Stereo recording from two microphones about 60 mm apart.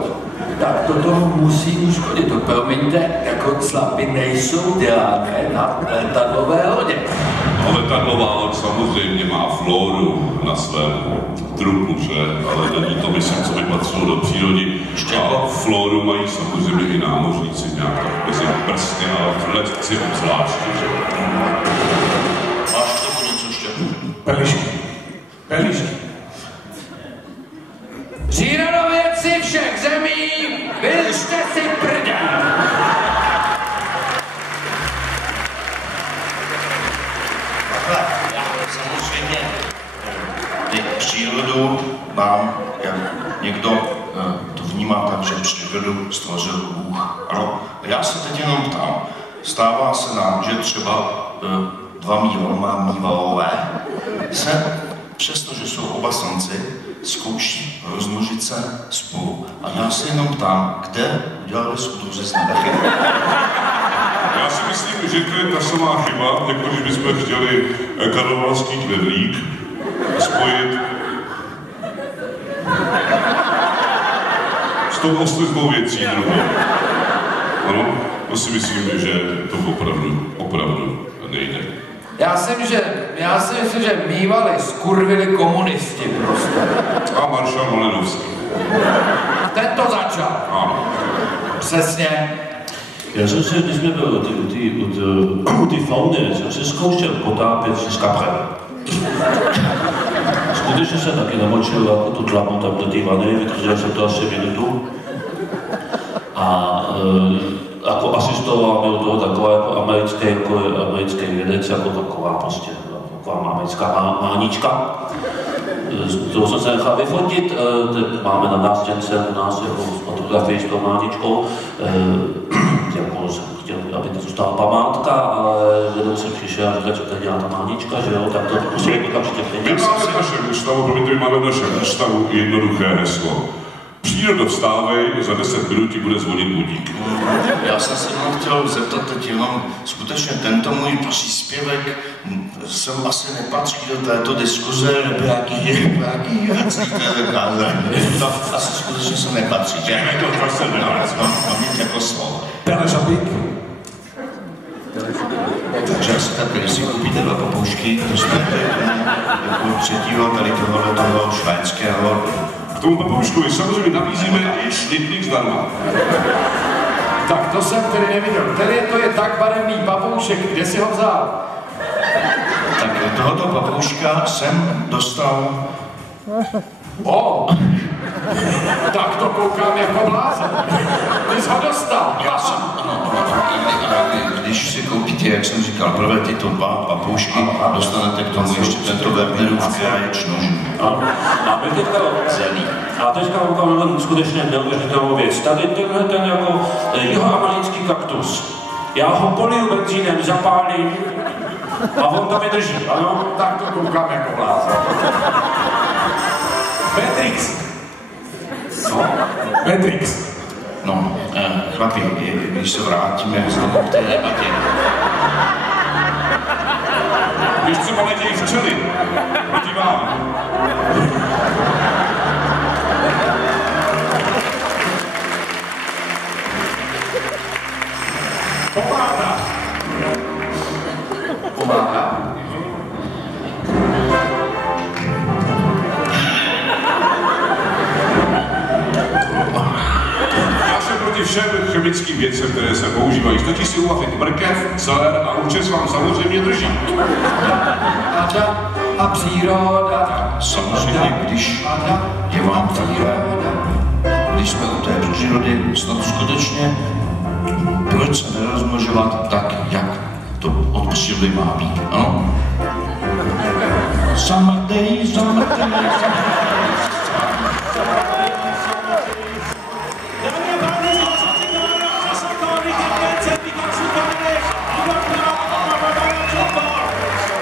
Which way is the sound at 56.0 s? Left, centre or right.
Centre.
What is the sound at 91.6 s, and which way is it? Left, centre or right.
A man's voice, centre.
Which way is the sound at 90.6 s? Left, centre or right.
Right.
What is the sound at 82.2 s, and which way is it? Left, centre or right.
A man's voice, centre.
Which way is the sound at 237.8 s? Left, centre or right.
Centre.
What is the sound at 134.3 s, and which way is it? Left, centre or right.
A man's voice, centre.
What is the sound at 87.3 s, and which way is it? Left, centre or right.
A man's voice, centre.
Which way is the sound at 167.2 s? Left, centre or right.
Centre.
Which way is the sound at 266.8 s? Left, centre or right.
Centre.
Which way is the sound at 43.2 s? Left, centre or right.
Centre.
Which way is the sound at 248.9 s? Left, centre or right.
Centre.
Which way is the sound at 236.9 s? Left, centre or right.
Left.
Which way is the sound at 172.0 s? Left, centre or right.
Right.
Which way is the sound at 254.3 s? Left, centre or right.
Centre.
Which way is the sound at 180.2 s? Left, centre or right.
Right.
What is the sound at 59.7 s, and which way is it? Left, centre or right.
A man's voice, centre.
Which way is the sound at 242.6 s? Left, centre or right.
Centre.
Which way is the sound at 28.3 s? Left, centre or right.
Centre.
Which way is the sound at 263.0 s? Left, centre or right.
Right.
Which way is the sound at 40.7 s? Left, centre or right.
Centre.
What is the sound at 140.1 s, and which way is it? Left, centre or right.
A man's voice, centre.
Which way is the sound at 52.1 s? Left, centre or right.
Centre.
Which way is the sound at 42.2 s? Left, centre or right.
Centre.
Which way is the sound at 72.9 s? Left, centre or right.
Right.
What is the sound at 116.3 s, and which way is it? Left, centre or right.
A man's voice, centre.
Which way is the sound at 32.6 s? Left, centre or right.
Right.